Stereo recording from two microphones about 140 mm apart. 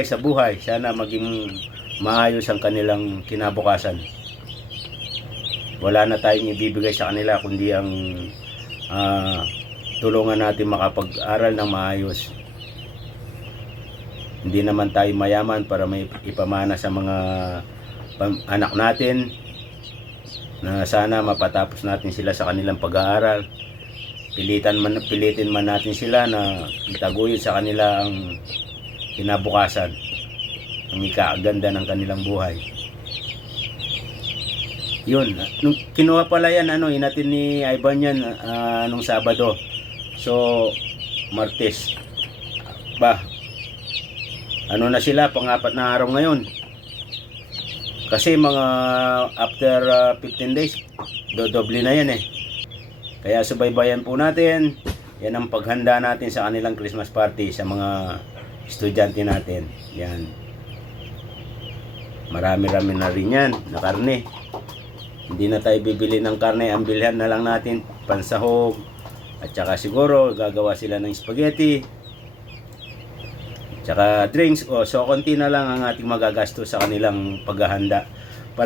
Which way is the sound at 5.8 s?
10° left (ahead or behind).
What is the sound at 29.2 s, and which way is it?
Speech, 5° left (ahead or behind).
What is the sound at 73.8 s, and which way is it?
Speech, 10° left (ahead or behind).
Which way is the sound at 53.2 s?
10° left (ahead or behind).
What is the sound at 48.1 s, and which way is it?
Speech, 5° left (ahead or behind).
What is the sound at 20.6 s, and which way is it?
Speech, 10° left (ahead or behind).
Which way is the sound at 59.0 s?
10° left (ahead or behind).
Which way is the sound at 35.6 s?
10° left (ahead or behind).